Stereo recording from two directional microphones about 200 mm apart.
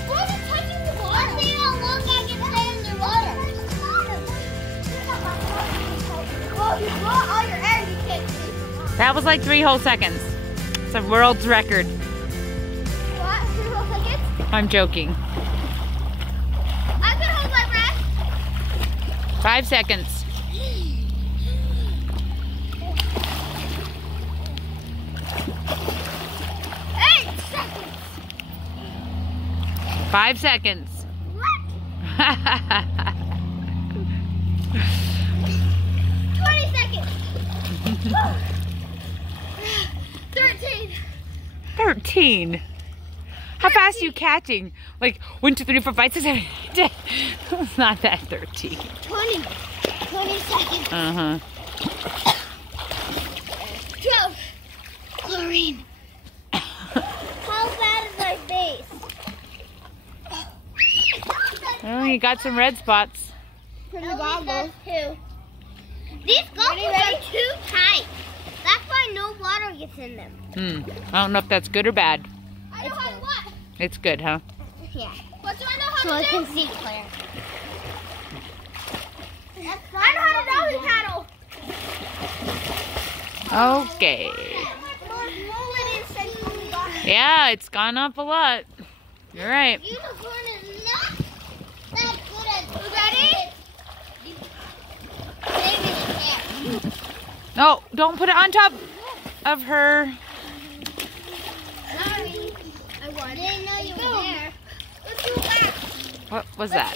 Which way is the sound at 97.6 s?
20° right (ahead or behind).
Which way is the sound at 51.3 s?
5° left (ahead or behind).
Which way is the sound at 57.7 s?
5° left (ahead or behind).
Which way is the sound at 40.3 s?
15° left (ahead or behind).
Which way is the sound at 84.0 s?
5° right (ahead or behind).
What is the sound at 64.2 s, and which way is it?
Child singing, 5° left (ahead or behind).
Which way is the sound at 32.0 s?
10° right (ahead or behind).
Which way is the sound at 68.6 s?
Centre (ahead or behind).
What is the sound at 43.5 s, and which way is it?
Speech, 15° right (ahead or behind).